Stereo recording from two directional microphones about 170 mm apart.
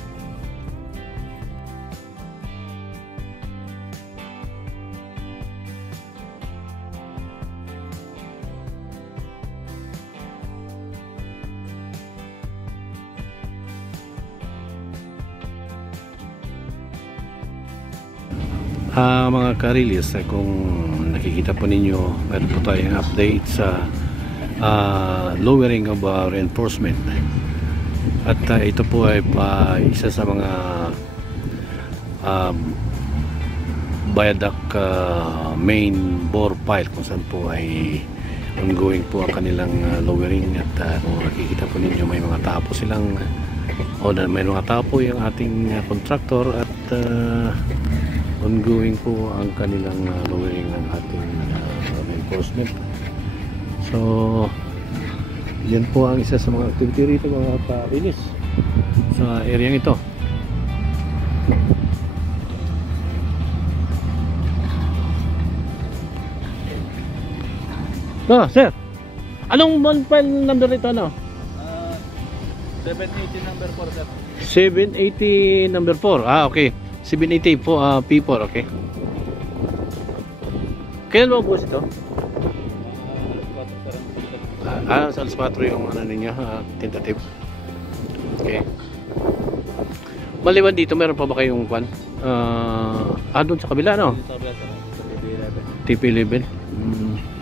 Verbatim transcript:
Uh, mga ka-release, eh, kung nakikita po ninyo, meron po tayong update sa uh, lowering of uh, reinforcement, at uh, ito po ay uh, isa sa mga um, viaduct uh, main bore pile kung saan po ay ongoing po ang kanilang uh, lowering. At uh, kung nakikita po ninyo, may mga tapo silang o uh, may mga tapo yung ating uh, contractor, at uh, ongoing po ang kanilang uh, lowering ng ating uh, reinforcement. So yan po ang isa sa mga activity rito, mga ka-release, sa area ito. So sir, anong bond file number ito, no? Uh, seven eighty number four, sir. seven eighty number four. Ah, okay. seven eighty po, uh, P four, okay. Kailan mo boss ito? Ah, sa alas kwatro yung ano ninyo, uh, tentative. Okay. Maliwan dito, meron pa ba kayong kwan? Uh, ah, doon sa kabila, no? T P eleven. Mm.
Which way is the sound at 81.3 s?
15° left (ahead or behind).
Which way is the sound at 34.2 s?
Centre (ahead or behind).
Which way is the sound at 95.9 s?
5° left (ahead or behind).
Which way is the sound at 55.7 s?
20° right (ahead or behind).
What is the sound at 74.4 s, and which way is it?
Speech, 10° left (ahead or behind).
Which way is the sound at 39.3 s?
Centre (ahead or behind).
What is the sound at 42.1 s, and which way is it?
Speech, centre (ahead or behind).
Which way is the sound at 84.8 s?
Centre (ahead or behind).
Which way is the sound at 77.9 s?
Centre (ahead or behind).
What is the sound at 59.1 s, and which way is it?
Speech, 10° right (ahead or behind).